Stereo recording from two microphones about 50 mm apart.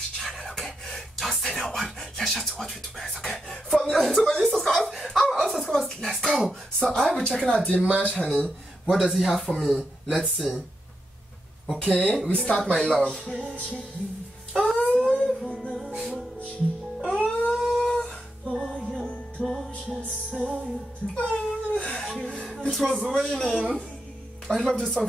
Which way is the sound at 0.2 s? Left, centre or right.
Centre.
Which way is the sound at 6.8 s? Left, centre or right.
Centre.